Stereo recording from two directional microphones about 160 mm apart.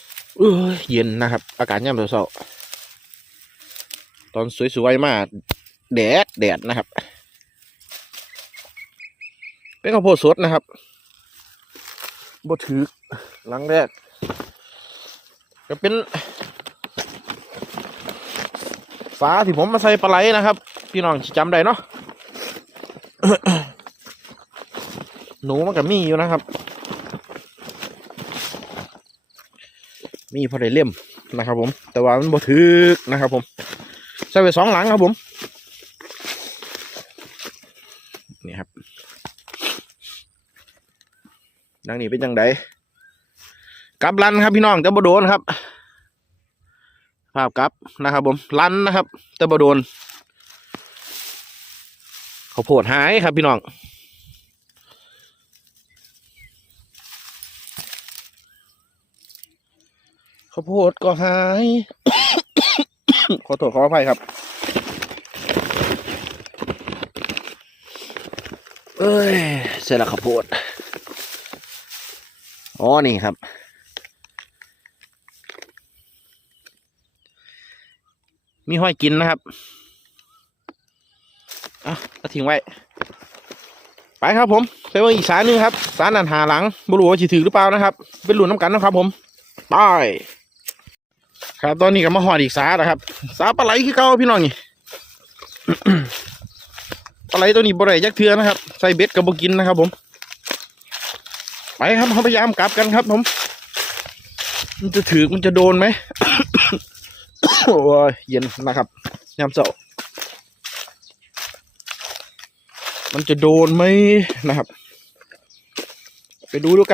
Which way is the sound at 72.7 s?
20° left (ahead or behind).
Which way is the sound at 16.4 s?
40° right (ahead or behind).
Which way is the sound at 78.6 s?
10° left (ahead or behind).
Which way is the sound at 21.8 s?
25° right (ahead or behind).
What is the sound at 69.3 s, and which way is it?
Speech, centre (ahead or behind).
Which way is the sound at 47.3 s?
5° left (ahead or behind).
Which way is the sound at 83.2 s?
15° left (ahead or behind).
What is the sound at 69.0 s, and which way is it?
Speech, 20° left (ahead or behind).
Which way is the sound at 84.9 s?
5° right (ahead or behind).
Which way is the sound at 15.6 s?
10° right (ahead or behind).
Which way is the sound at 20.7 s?
10° right (ahead or behind).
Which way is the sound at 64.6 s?
45° right (ahead or behind).